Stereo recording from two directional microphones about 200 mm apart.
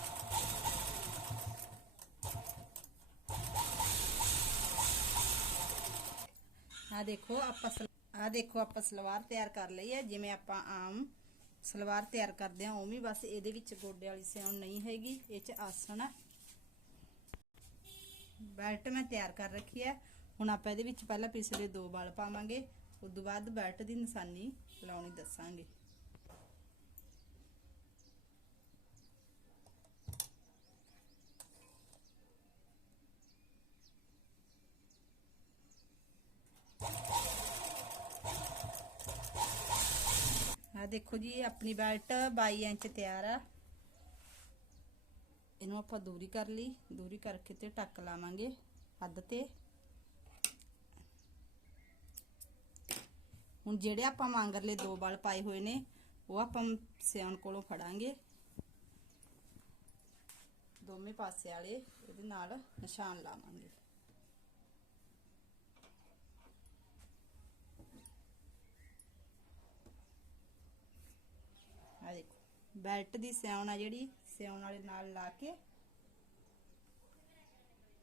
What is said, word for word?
ਆ ਦੇਖੋ ਆਪਾਂ ਆ ਦੇਖੋ ਆਪਾਂ ਸਲਵਾਰ ਤਿਆਰ ਕਰ ਲਈ ਹੈ। ਜਿਵੇਂ ਆਪਾਂ ਆਮ ਸਲਵਾਰ ਤਿਆਰ ਕਰਦੇ ਹਾਂ ਉਵੇਂ, ਬਸ ਇਹਦੇ ਵਿੱਚ ਗੋਡੇ ਵਾਲੀ ਸਿਉਣ ਨਹੀਂ ਹੈਗੀ, ਇਹ ਚ ਆਸਣ ਹੈ। ਬੈਲਟ ਮੈਂ ਤਿਆਰ ਕਰ ਰੱਖੀ ਹੈ। ਹੁਣ ਆਪਾਂ ਇਹਦੇ ਵਿੱਚ ਪਹਿਲਾਂ ਪਿਛਲੇ ਦੋ ਵਾਲ ਪਾਵਾਂਗੇ, ਉਸ ਤੋਂ ਬਾਅਦ ਬੈਲਟ ਦੀ ਨਿਸ਼ਾਨੀ ਲਾਉਣੀ ਦੱਸਾਂਗੇ। ਆ ਦੇਖੋ ਜੀ ਆਪਣੀ ਬੈਲਟ बाईस इंच ਤਿਆਰ ਆ। ਇਹਨੂੰ ਆਪਾਂ ਦੂਰੀ ਕਰ ਲਈ, ਦੂਰੀ ਕਰਕੇ ਤੇ ਟੱਕ ਲਾਵਾਂਗੇ ਹੱਦ ਤੇ। ਹੁਣ ਜਿਹੜੇ ਆਪਾਂ ਮਾਂਗਰਲੇ ਦੋ ਵਾਲ ਪਾਏ ਹੋਏ ਨੇ ਉਹ ਆਪਾਂ ਸਿਉਣ ਕੋਲੋਂ ਫੜਾਂਗੇ, ਦੋਵੇਂ ਪਾਸੇ ਵਾਲੇ ਇਹਦੇ ਨਾਲ ਨਿਸ਼ਾਨ ਲਾਵਾਂਗੇ। ਆ ਦੇਖੋ ਬੈਲਟ ਦੀ ਸਿਉਣ ਆ ਜਿਹੜੀ, ਸਿਉਣ ਵਾਲੇ ਨਾਲ ਲਾ ਕੇ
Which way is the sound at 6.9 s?
50° right (ahead or behind).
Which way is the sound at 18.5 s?
45° right (ahead or behind).